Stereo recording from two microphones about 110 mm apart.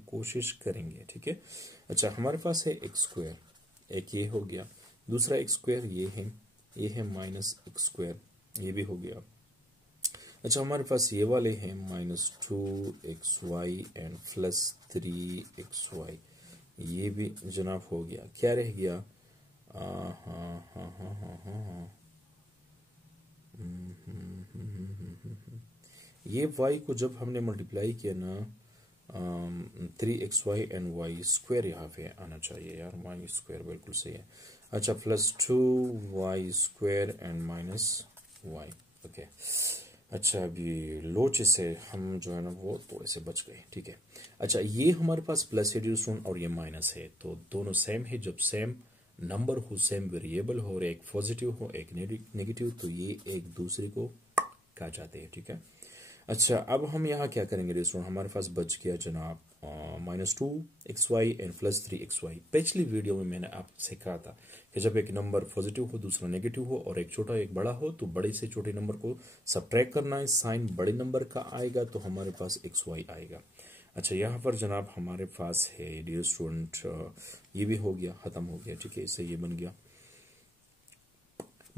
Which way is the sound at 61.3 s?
30° right (ahead or behind).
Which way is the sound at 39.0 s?
25° right (ahead or behind).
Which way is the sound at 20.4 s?
30° right (ahead or behind).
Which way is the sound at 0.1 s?
20° right (ahead or behind).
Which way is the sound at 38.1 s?
25° right (ahead or behind).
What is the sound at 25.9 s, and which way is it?
Speech, 30° right (ahead or behind).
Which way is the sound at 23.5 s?
20° right (ahead or behind).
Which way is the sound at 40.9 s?
25° right (ahead or behind).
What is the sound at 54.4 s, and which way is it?
Speech, 20° right (ahead or behind).